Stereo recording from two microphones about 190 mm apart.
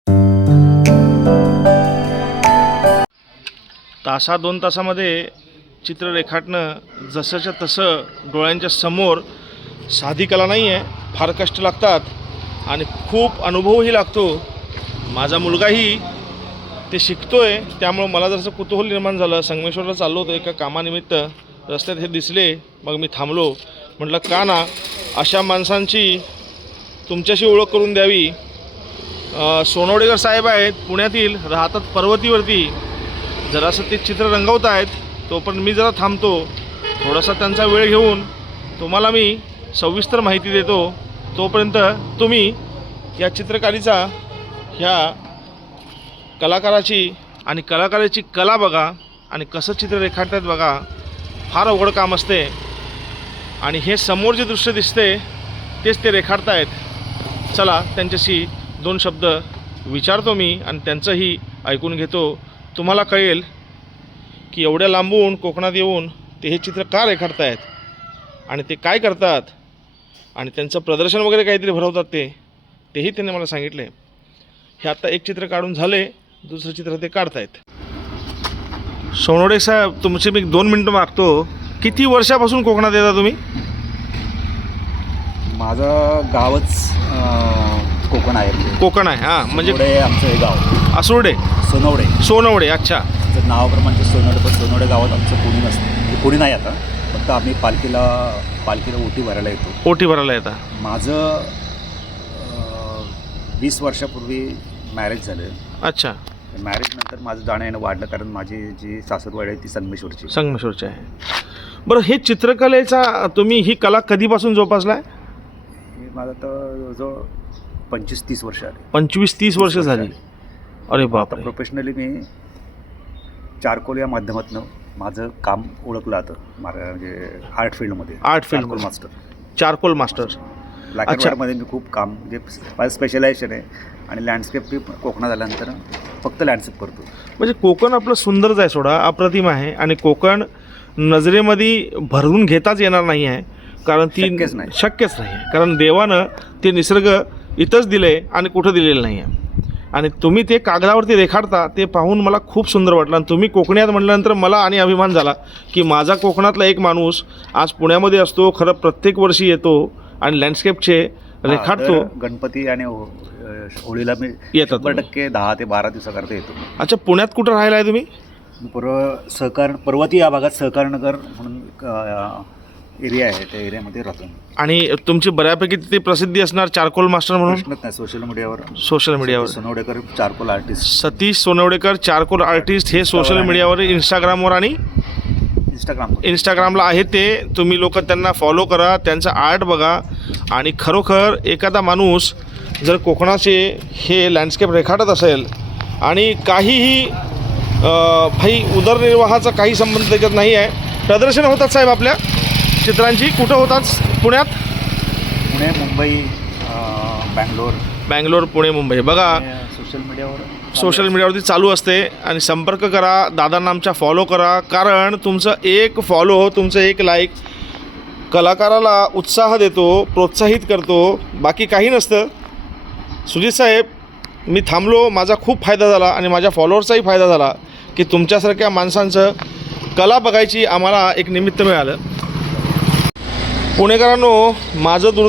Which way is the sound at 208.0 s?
5° left (ahead or behind).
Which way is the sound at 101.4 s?
45° right (ahead or behind).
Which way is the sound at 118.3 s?
10° left (ahead or behind).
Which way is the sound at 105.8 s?
5° right (ahead or behind).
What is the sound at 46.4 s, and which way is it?
Speech, 5° left (ahead or behind).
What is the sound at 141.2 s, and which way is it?
A man's voice, centre (ahead or behind).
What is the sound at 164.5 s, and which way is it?
A man's voice, 5° right (ahead or behind).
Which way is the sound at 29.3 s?
10° left (ahead or behind).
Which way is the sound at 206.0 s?
20° left (ahead or behind).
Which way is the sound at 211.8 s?
Centre (ahead or behind).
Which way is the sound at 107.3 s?
Centre (ahead or behind).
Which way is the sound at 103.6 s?
10° left (ahead or behind).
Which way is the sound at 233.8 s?
5° left (ahead or behind).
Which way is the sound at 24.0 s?
5° left (ahead or behind).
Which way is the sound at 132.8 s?
20° left (ahead or behind).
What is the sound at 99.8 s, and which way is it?
A man's voice, 5° left (ahead or behind).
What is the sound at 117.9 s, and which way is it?
Speech, 25° left (ahead or behind).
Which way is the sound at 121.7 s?
15° left (ahead or behind).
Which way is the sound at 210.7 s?
10° left (ahead or behind).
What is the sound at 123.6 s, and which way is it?
Speech, 10° left (ahead or behind).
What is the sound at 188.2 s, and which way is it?
Speech, centre (ahead or behind).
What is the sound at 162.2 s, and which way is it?
A man's voice, 5° left (ahead or behind).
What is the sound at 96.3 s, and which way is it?
Speech, 10° left (ahead or behind).